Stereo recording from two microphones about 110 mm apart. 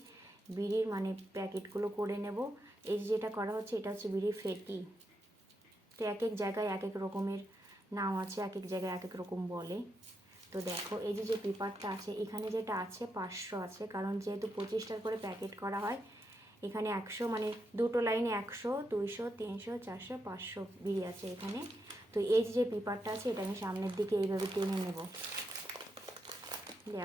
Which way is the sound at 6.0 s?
30° right (ahead or behind).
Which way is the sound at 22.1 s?
25° right (ahead or behind).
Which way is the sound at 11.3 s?
40° right (ahead or behind).